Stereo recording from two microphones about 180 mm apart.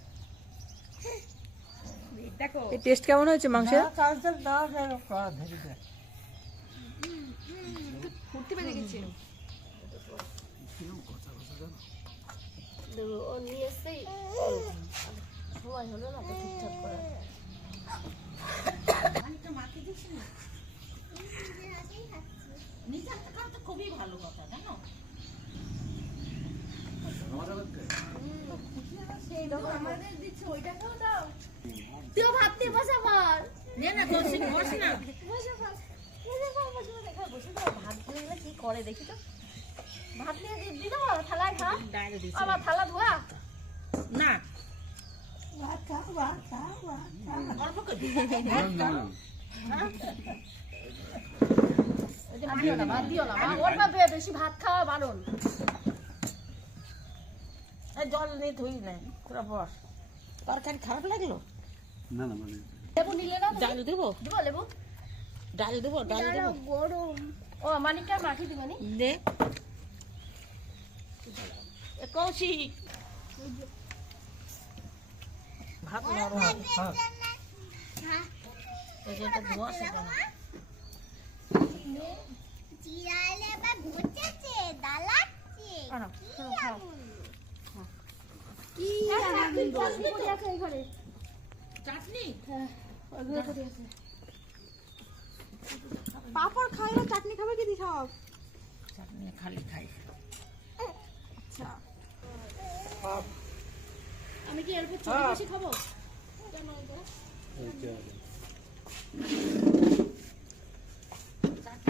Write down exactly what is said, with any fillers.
দেখো এই টেস্ট কেমন হয়েছে মাংসের? ফুটতে পেরে গেছে। দেখো ও নিয়ে এসেই সময় হলো না তো ঠিকঠাক করে। মাংসটা মাখি দিস না। নিজের হাতেই খাচ্ছি। নিজের হাতে খাওয়া তো খুবই ভালো কথা জানো। আমাদের দিচ্ছে ওইটাকেও দাও। তুই ভাত দিয়ে বসে পড়। নে না বসে বস না। বসে পড়। বসে পড় বসে দেখা বসে দাও। ভাত দিয়ে গেলে কি করে দেখি তো। ভাত দিয়ে দি দাও থালায় খা। আবার থালা ধোয়া। না। ভাত খা ভাত খা ভাত। অল্প করে। হ্যাঁ? ওই যে দিও না ভাত দিও না। ওর বাপে বেশি ভাত খাওয়া বারণ। এই জল নিয়ে ধুই না। তোরা বস। তরকারি খারাপ লাগলো? না না মানে লেবু নিলে না? ডাল দেবো? দেবো লেবু? ডাল দেবো ডাল দেবো? গরম। ও মানিকা মাখি দিবা নি? দে। এ কৌশিক ভাত নরম। হ্যাঁ। হ্যাঁ। এই যে এটা ধোয়া আছে না। জিরালে বা ঘুরতেছে দালাচ্ছে। আনো খাও। কি চাটনি বসবি তো দেখো এখানে চাটনি হ্যাঁ ওগুলো করে আছে পাপড় খাই না চাটনি খাবে কি দি সব চাটনি খালি খাই আচ্ছা পাপ আমি কি এরপর ছোট বেশি খাবো কেন এটা চাটনি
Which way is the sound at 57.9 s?
15° right (ahead or behind).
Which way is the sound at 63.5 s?
35° right (ahead or behind).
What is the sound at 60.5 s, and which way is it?
Speech, 50° right (ahead or behind).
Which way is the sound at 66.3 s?
60° right (ahead or behind).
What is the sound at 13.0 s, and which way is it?
A child's voice, 30° left (ahead or behind).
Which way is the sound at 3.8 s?
20° right (ahead or behind).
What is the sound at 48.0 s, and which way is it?
Speech, 45° left (ahead or behind).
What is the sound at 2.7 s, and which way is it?
Speech, centre (ahead or behind).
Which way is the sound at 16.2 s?
45° left (ahead or behind).